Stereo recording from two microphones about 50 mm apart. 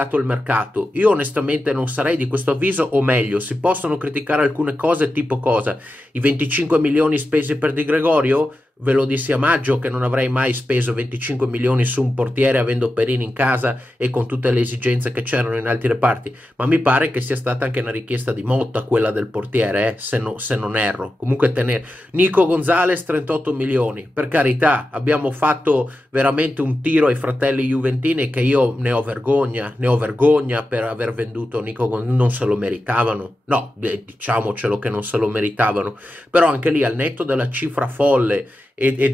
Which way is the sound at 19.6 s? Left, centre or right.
Right.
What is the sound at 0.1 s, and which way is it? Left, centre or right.
Speech, right.